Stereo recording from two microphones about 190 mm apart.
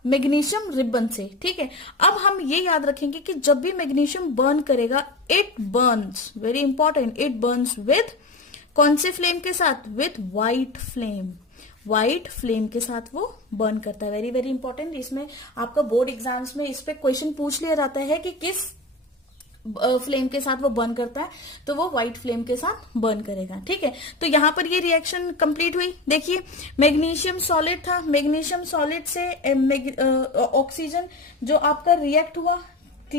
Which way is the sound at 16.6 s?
20° left (ahead or behind).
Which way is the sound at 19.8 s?
20° left (ahead or behind).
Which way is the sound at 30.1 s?
55° left (ahead or behind).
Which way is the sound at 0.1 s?
25° left (ahead or behind).